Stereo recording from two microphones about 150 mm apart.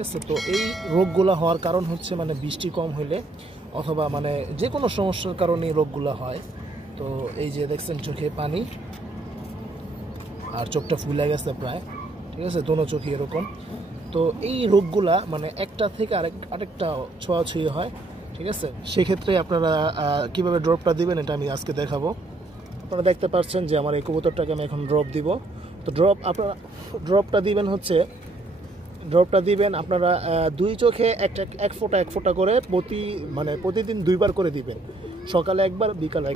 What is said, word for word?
তো এই রোগগুলো হওয়ার কারণ হচ্ছে মানে বৃষ্টি কম হলে অথবা মানে যে কোনো সমস্যার কারণে রোগগুলো হয়। তো এই যে দেখছেন চোখে পানি আর চোখটা ফুলে গেছে প্রায়, ঠিক আছে, দোনো চোখে এরকম। তো এই রোগগুলা মানে একটা থেকে আরেক আরেকটা ছোঁয়াছুঁয়ি হয়, ঠিক আছে। সেক্ষেত্রে আপনারা কিভাবে ড্রপটা দিবেন এটা আমি আজকে দেখাবো। আপনারা দেখতে পাচ্ছেন যে আমার এই কবুতরটাকে আমি এখন ড্রপ দিব। তো ড্রপ আপনারা ড্রপটা দিবেন হচ্ছে ড্রপটা দিবেন আপনারা দুই চোখে একটা এক ফোঁটা এক ফোঁটা করে প্রতি মানে প্রতিদিন দুইবার করে দিবেন, সকালে একবার বিকালে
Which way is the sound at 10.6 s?
35° right (ahead or behind).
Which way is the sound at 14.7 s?
30° right (ahead or behind).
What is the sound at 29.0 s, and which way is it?
Speech, 40° right (ahead or behind).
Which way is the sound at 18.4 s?
40° right (ahead or behind).